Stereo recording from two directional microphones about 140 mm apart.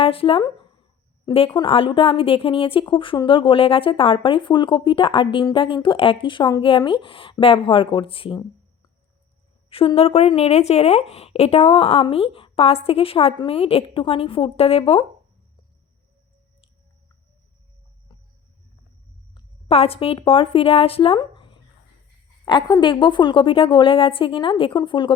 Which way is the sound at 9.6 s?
40° left (ahead or behind).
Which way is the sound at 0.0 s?
40° left (ahead or behind).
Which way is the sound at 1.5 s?
40° left (ahead or behind).